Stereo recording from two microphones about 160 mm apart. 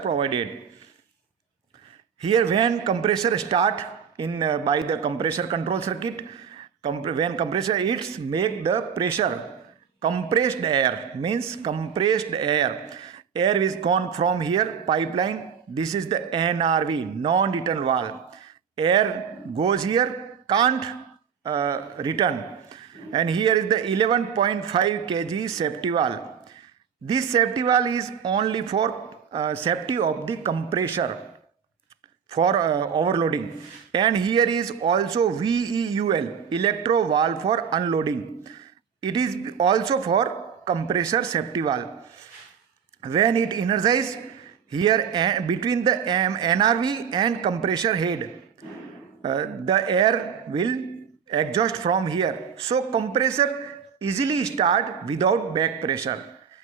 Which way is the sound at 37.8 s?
30° right (ahead or behind).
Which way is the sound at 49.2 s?
30° right (ahead or behind).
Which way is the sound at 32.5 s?
25° right (ahead or behind).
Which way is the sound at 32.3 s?
35° right (ahead or behind).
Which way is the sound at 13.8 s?
35° right (ahead or behind).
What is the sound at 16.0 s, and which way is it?
A man's voice, 30° right (ahead or behind).